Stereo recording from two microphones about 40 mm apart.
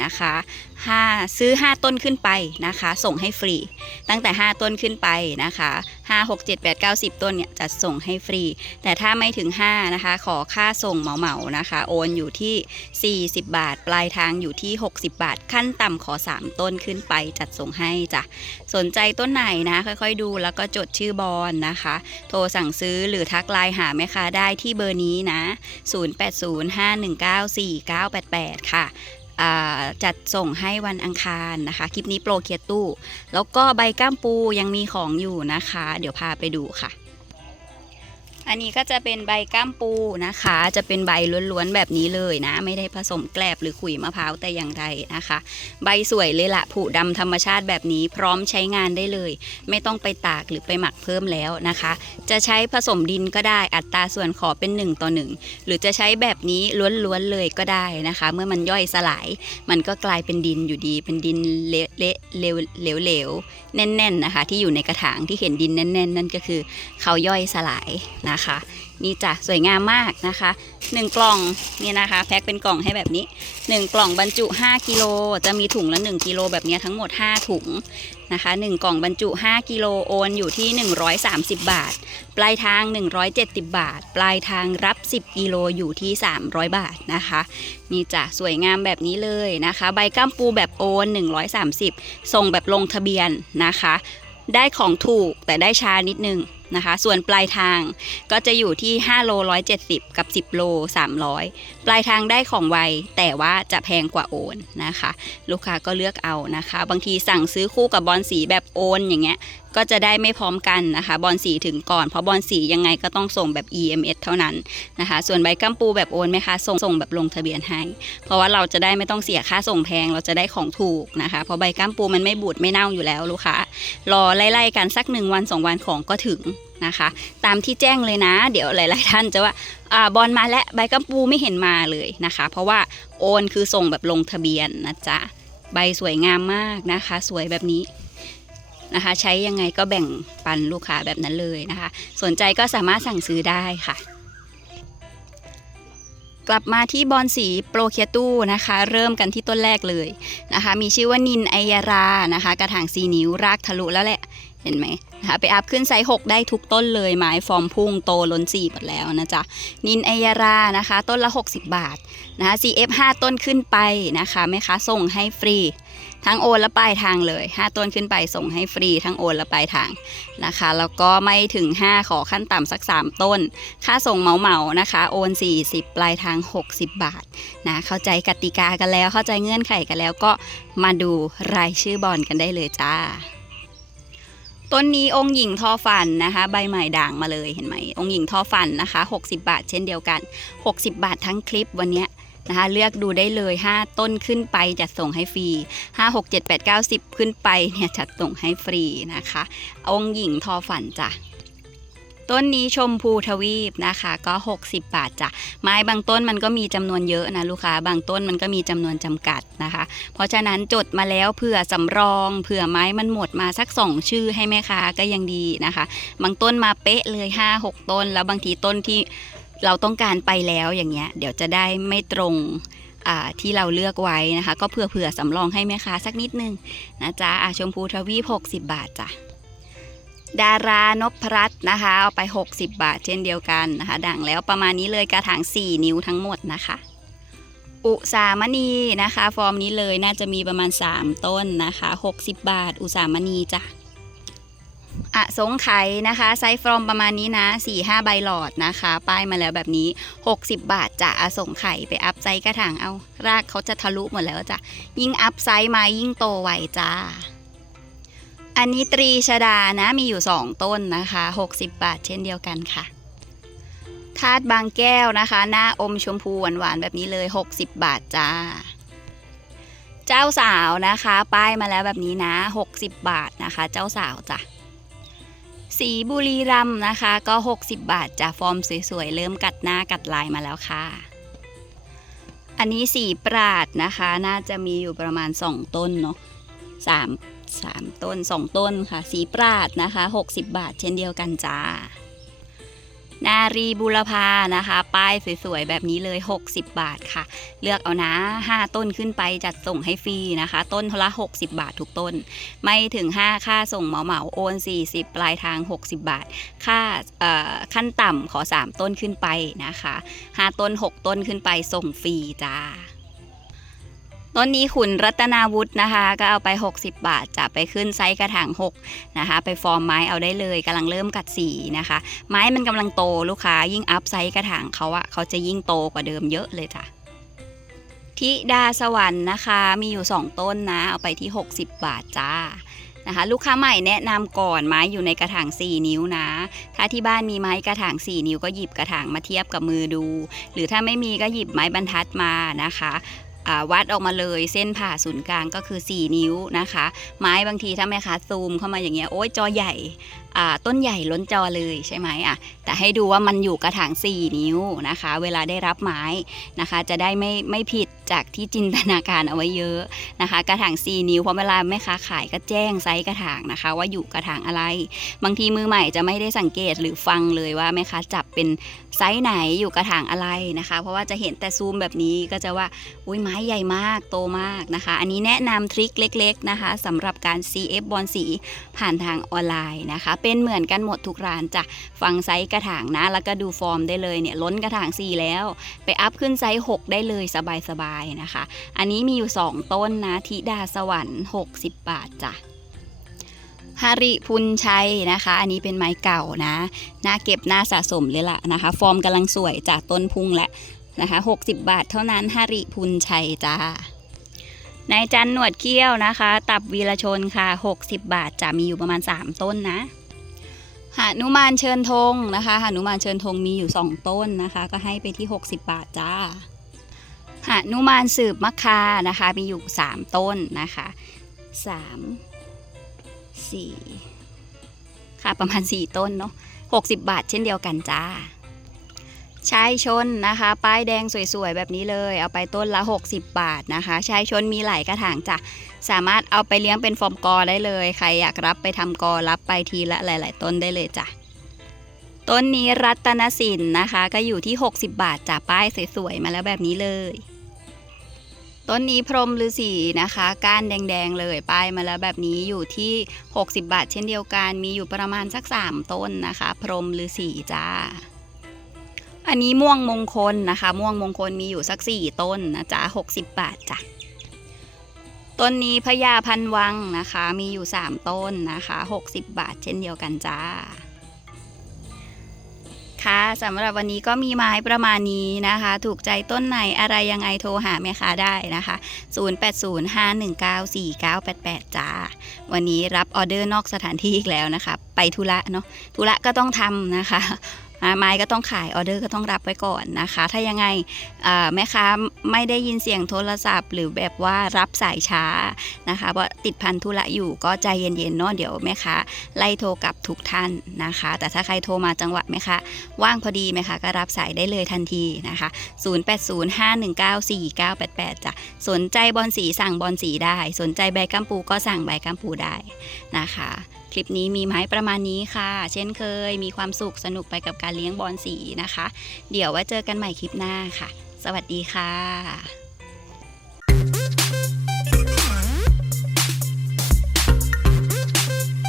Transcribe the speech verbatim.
นะคะห้าซื้อห้าต้นขึ้นไปนะคะส่งให้ฟรีตั้งแต่ห้าต้นขึ้นไปนะคะห้า หก เจ็ด แปด เก้า สิบต้นเนี่ยจะส่งให้ฟรีแต่ถ้าไม่ถึงห้านะคะขอค่าส่งเหมาๆนะคะโอนอยู่ที่สี่สิบบาทปลายทางอยู่ที่หกสิบบาทขั้นต่ำขอสามต้นขึ้นไปจัดส่งให้จ้ะสนใจต้นไหนนะค่อยๆดูแล้วก็จดชื่อบอลนะคะโทรสั่งซื้อหรือทักไลน์หาแม่ค้าได้ที่เบอร์นี้นะศูนย์ แปด ศูนย์ ห้า หนึ่ง เก้า สี่ เก้า แปด แปดค่ะจัดส่งให้วันอังคารนะคะคลิปนี้โปรเคลียร์ตู้แล้วก็ใบก้ามปูยังมีของอยู่นะคะเดี๋ยวพาไปดูค่ะอันนี้ก็จะเป็นใบก้ามปูนะคะจะเป็นใบล้วนๆแบบนี้เลยนะไม่ได้ผสมแกลบหรือขุยมะพร้าวแต่อย่างใดนะคะใบสวยเลยละผุดำธรรมชาติแบบนี้พร้อมใช้งานได้เลยไม่ต้องไปตากหรือไปหมักเพิ่มแล้วนะคะจะใช้ผสมดินก็ได้อัตราส่วนขอเป็นหนึ่งต่อหนึ่งหรือจะใช้แบบนี้ล้วนๆเลยก็ได้นะคะเมื่อมันย่อยสลายมันก็กลายเป็นดินอยู่ดีเป็นดินเละเละเหลวๆแน่นๆนะคะที่อยู่ในกระถางที่เห็นดินแน่นๆนั่นก็คือเขาย่อยสลายนะคะนี่จ้ะสวยงามมากนะคะหนึ่งกล่องนี่นะคะแพ็คเป็นกล่องให้แบบนี้หนึ่งกล่องบรรจุห้ากิโลจะมีถุงละหนึ่งกิโลแบบนี้ทั้งหมดห้าถุงนะคะหนึ่งกล่องบรรจุห้ากิโลโอนอยู่ที่หนึ่งร้อยสามสิบบาทปลายทางหนึ่งร้อยเจ็ดสิบบาทปลายทางรับสิบกิโลอยู่ที่สามร้อยบาทนะคะนี่จ้ะสวยงามแบบนี้เลยนะคะใบก้ามปูแบบโอนหนึ่งร้อยสามสิบส่งแบบลงทะเบียนนะคะได้ของถูกแต่ได้ช้านิดนึงนะคะส่วนปลายทางก็จะอยู่ที่ห้าโลหนึ่งร้อยเจ็ดสิบกับสิบโลสามร้อยปลายทางได้ของไวแต่ว่าจะแพงกว่าโอนนะคะลูกค้าก็เลือกเอานะคะบางทีสั่งซื้อคู่กับบอลสีแบบโอนอย่างเงี้ยก็จะได้ไม่พร้อมกันนะคะบอลสีถึงก่อนเพราะบอลสียังไงก็ต้องส่งแบบ อี เอ็ม เอส เท่านั้นนะคะส่วนใบก้ามปูแบบโอนไหมคะส่งส่งแบบลงทะเบียนให้เพราะว่าเราจะได้ไม่ต้องเสียค่าส่งแพงเราจะได้ของถูกนะคะเพราะใบก้ามปูมันไม่บูดไม่เน่าอยู่แล้วลูกค้ารอไล่ๆกันสักหนึ่งวันสองวันของก็ถึงนะคะตามที่แจ้งเลยนะเดี๋ยวหลายๆท่านจะว่าอ่าบอลมาและใบก้ามปูไม่เห็นมาเลยนะคะเพราะว่าโอนคือส่งแบบลงทะเบียนนะจ๊ะใบสวยงามมากนะคะสวยแบบนี้นะคะใช้ยังไงก็แบ่งปันลูกค้าแบบนั้นเลยนะคะสนใจก็สามารถสั่งซื้อได้ค่ะกลับมาที่บอนสีโปรเคลียร์ตู้นะคะเริ่มกันที่ต้นแรกเลยนะคะมีชื่อว่านินไอยารานะคะกระถางสี่นิ้วรากทะลุแล้วแหละเห็นไหมนะคะไปอัพขึ้นไซส์หกได้ทุกต้นเลยไม้ฟอร์มพุ่งโตล้นสี่หมดแล้วนะจ๊ะนินไอยารานะคะต้นละหกสิบบาทนะคะ ซี เอฟ ห้าต้นขึ้นไปนะคะแม่ค้าส่งให้ฟรีทั้งโอนและปลายทางเลยห้าต้นขึ้นไปส่งให้ฟรีทั้งโอนและปลายทางนะคะแล้วก็ไม่ถึงห้าขอขั้นต่ำสักสามต้นค่าส่งเหมาๆนะคะโอนสี่สิบปลายทางหกสิบบาทนะเข้าใจกติกากันแล้วเข้าใจเงื่อนไขกันแล้วก็มาดูรายชื่อบอลกันได้เลยจ้าต้นนี้องค์หญิงทอฝันนะคะใบใหม่ด่างมาเลยเห็นไหมองค์หญิงทอฝันนะคะหกสิบบาทเช่นเดียวกันหกสิบบาททั้งคลิปวันนี้นะคะเลือกดูได้เลยห้าต้นขึ้นไปจัดส่งให้ฟรีห้า หก เจ็ด แปด เก้า สิบขึ้นไปเนี่ยจัดส่งให้ฟรีนะคะองค์หญิงทอฝันจ้ะต้นนี้ชมพูทวีปนะคะก็หกสิบบาทจ้ะไม้บางต้นมันก็มีจำนวนเยอะนะลูกค้าบางต้นมันก็มีจำนวนจำกัดนะคะเพราะฉะนั้นจดมาแล้วเผื่อสำรองเผื่อไม้มันหมดมาสักสองชื่อให้แม่ค้าก็ยังดีนะคะบางต้นมาเป๊ะเลยห้า หกต้นแล้วบางทีต้นที่เราต้องการไปแล้วอย่างเงี้ยเดี๋ยวจะได้ไม่ตรงที่เราเลือกไว้นะคะก็เผื่อเผื่อสำรองให้แม่ค้าสักนิดนึงนะจ๊ะชมพูทวีปหกสิบบาทจ้ะดารานพรัตน์นะคะเอาไปหกสิบบาทเช่นเดียวกันนะคะด่างแล้วประมาณนี้เลยกระถางสี่นิ้วทั้งหมดนะคะอุสามณีนะคะฟอร์มนี้เลยน่าจะมีประมาณสามต้นนะคะหกสิบบาทอุสามณีจ้ะอสงไขยนะคะไซส์ฟอร์มประมาณนี้นะ สี่ห้า ใบหลอดนะคะป้ายมาแล้วแบบนี้หกสิบบาทจ้ะอสงไขยไปอัพไซส์กระถางเอารากเขาจะทะลุหมดแล้วจ้ะยิ่งอัพไซส์มายิ่งโตไวจ้าอันนี้ตรีชดานะมีอยู่สองต้นนะคะหกสิบบาทเช่นเดียวกันค่ะธาตุบางแก้วนะคะหน้าอมชมพูหวานๆแบบนี้เลยหกสิบบาทจ้า เจ้าสาวนะคะป้ายมาแล้วแบบนี้นะหกสิบบาทนะคะเจ้าสาวจ้ะสีบุรีรัมย์นะคะก็หกสิบบาทจ้ะฟอร์มสวยๆเริ่มกัดหน้ากัดลายมาแล้วค่ะอันนี้สีปราดนะคะน่าจะมีอยู่ประมาณสองต้นเนาะสามสามต้นสองต้นค่ะสีปราดนะคะหกสิบบาทเช่นเดียวกันจ้านารีบุรพานะคะป้ายสวยๆแบบนี้เลยหกสิบบาทค่ะเลือกเอานะห้าต้นขึ้นไปจัดส่งให้ฟรีนะคะต้นละหกสิบบาททุกต้นไม่ถึงห้าค่าส่งเหมาเหมาโอนสี่สิบปลายทางหกสิบบาทค่าเอ่อขั้นต่ำขอสามต้นขึ้นไปนะคะห้าต้นหกต้นขึ้นไปส่งฟรีจ้าต้นนี้ขุนรัตนาวุฒินะคะก็เอาไปหกสิบบาทจะไปขึ้นไซส์กระถางหกนะคะไปฟอร์มไม้เอาได้เลยกำลังเริ่มกัดสีนะคะไม้มันกำลังโตลูกค้ายิ่งอัพไซส์กระถางเขาอะเขาจะยิ่งโตกว่าเดิมเยอะเลยจ้ะธิดาสวรรค์นะคะมีอยู่สองต้นนะเอาไปที่หกสิบบาทจ้านะคะลูกค้าใหม่แนะนำก่อนไม้อยู่ในกระถางสี่นิ้วนะถ้าที่บ้านมีไม้กระถางสี่นิ้วก็หยิบกระถางมาเทียบกับมือดูหรือถ้าไม่มีก็หยิบไม้บรรทัดมานะคะวัดออกมาเลยเส้นผ่าศูนย์กลางก็คือสี่นิ้วนะคะไม้บางทีถ้าแม่ค้าซูมเข้ามาอย่างเงี้ยโอ้ยจอใหญ่ต้นใหญ่ล้นจอเลยใช่ไหมอ่ะแต่ให้ดูว่ามันอยู่กระถางสี่นิ้วนะคะเวลาได้รับไม้นะคะจะได้ไม่ไม่ผิดจากที่จินตนาการเอาไว้เยอะนะคะกระถางสี่นิ้วเพราะเวลาแม่ค้าขายก็แจ้งไซส์กระถางนะคะว่าอยู่กระถางอะไรบางทีมือใหม่จะไม่ได้สังเกตหรือฟังเลยว่าแม่ค้าจับเป็นไซส์ไหนอยู่กระถางอะไรนะคะเพราะว่าจะเห็นแต่ซูมแบบนี้ก็จะว่าอุ้ยไม้ใหญ่มากโตมากนะคะอันนี้แนะนำทริคเล็กๆนะคะสำหรับการ ซี เอฟ บอนสีผ่านทางออนไลน์นะคะเป็นเหมือนกันหมดทุกร้านจ้ะฟังไซส์กระถางนะแล้วก็ดูฟอร์มได้เลยเนี่ยล้นกระถางสี่แล้วไปอัพขึ้นไซส์หกได้เลยสบายๆนะคะอันนี้มีอยู่สองต้นนะธิดาสวรรค์หกสิบบาทจ้ะหริพุนชัยนะคะอันนี้เป็นไม้เก่านะน่าเก็บน่าสะสมเลยล่ะนะคะฟอร์มกำลังสวยจากต้นพุ่งและนะคะหกสิบบาทเท่านั้นหริพุนชัยจ้านายจันหนวดเขี้ยวนะคะตับวีรชนค่ะหกสิบบาทจะมีอยู่ประมาณสามต้นนะหนุมานเชิญธงนะคะหนุมานเชิญธงมีอยู่สองต้นนะคะก็ให้ไปที่หกสิบบาทจ้าหนุมานสืบมะคานะคะมีอยู่สามต้นนะคะสามสี่ค่ะประมาณสี่ต้นเนาะหกสิบบาทเช่นเดียวกันจ้าชายชนนะคะป้ายแดงสวยๆแบบนี้เลยเอาไปต้นละหกสิบบาทนะคะชายชนมีหลายกระถางจ้ะสามารถเอาไปเลี้ยงเป็นฟอร์มกอได้เลยใครอยากรับไปทำกอรับไปทีละหลายๆต้นได้เลยจ้ะต้นนี้รัตนสินนะคะก็อยู่ที่หกสิบบาทจ้ะป้ายสวยๆมาแล้วแบบนี้เลยต้นนี้พรหมฤาษีนะคะก้านแดงๆเลยป้ายมาแล้วแบบนี้อยู่ที่หกสิบบาทเช่นเดียวกันมีอยู่ประมาณสักสามต้นนะคะพรหมฤาษีจ้าอันนี้ม่วงมงคลนะคะม่วงมงคลมีอยู่สักสี่ต้นนะจ๊ะหกสิบบาทจ้ะต้นนี้พญาพันวังนะคะมีอยู่สามต้นนะคะหกสิบบาทเช่นเดียวกันจ้าค่ะสำหรับวันนี้ก็มีไม้ประมาณนี้นะคะถูกใจต้นไหนอะไรยังไงโทรหาแม่ค้าได้นะคะศูนย์ แปด ศูนย์ ห้า หนึ่ง เก้า สี่ เก้า แปด แปดจ้าวันนี้รับออเดอร์นอกสถานที่อีกแล้วนะคะไปธุระเนาะธุระก็ต้องทำนะคะไม้ก็ต้องขายออเดอร์ก็ต้องรับไว้ก่อนนะคะถ้ายังไงแม่ค้าไม่ได้ยินเสียงโทรศัพท์หรือแบบว่ารับสายช้านะคะเพราะติดพันธุระอยู่ก็ใจเย็นๆเนาะเดี๋ยวแม่ค้าไล่โทรกลับทุกท่านนะคะแต่ถ้าใครโทรมาจังหวะแม่ค้าว่างพอดีแม่ค้าก็รับสายได้เลยทันทีนะคะศูนย์ แปด ศูนย์ ห้า หนึ่ง เก้า สี่ เก้า แปด แปดจ้ะสนใจบอนสีสั่งบอนสีได้สนใจใบกัมปูก็สั่งใบกัมปูได้นะคะคลิปนี้มีไม้ประมาณนี้ค่ะเช่นเคยมีความสุขสนุกไปกับการเลี้ยงบอนสีนะคะเดี๋ยวไว้เจอกันใหม่คลิปหน้าค่ะสวัสดีค่ะ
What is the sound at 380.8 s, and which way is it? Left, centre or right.
Speech, right.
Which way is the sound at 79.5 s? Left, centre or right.
Left.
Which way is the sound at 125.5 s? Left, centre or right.
Left.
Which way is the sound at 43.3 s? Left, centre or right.
Left.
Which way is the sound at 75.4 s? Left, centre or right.
Left.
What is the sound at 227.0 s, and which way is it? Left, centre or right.
Speech, left.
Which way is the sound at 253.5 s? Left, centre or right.
Left.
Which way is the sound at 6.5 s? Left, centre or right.
Centre.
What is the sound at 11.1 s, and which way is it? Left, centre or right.
Speech, left.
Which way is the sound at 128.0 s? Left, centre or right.
Left.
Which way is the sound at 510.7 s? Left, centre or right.
Left.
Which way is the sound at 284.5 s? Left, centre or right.
Right.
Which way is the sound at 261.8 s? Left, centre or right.
Left.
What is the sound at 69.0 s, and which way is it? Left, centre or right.
A woman's voice, left.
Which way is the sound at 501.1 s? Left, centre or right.
Left.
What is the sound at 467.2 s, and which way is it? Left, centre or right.
A woman's voice, left.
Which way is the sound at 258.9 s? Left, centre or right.
Left.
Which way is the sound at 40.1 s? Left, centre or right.
Left.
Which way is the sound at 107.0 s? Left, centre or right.
Left.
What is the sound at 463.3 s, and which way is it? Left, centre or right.
Speech, left.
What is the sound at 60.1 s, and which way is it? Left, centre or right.
Speech, left.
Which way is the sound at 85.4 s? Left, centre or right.
Left.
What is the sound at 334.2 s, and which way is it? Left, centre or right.
A woman's voice, centre.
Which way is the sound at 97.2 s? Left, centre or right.
Left.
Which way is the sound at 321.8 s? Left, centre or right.
Left.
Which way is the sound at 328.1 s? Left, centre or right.
Centre.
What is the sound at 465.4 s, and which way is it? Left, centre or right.
A woman's voice, left.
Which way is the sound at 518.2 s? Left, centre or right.
Left.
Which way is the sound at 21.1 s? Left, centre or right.
Left.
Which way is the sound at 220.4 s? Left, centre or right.
Left.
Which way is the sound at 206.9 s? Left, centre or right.
Left.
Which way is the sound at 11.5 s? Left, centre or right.
Left.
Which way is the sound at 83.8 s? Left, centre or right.
Left.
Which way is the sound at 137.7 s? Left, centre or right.
Left.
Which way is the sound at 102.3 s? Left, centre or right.
Left.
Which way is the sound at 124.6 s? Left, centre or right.
Left.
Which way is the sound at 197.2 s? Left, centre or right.
Left.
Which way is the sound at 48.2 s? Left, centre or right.
Left.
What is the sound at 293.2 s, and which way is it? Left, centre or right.
Music, centre.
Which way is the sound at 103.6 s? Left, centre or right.
Left.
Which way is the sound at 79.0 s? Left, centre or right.
Left.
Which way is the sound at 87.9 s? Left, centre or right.
Left.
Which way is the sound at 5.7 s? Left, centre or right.
Left.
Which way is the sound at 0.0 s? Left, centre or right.
Left.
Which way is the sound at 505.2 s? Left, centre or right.
Left.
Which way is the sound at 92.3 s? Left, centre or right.
Left.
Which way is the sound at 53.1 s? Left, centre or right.
Left.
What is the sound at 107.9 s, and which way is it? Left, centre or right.
Speech, left.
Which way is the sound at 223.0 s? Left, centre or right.
Left.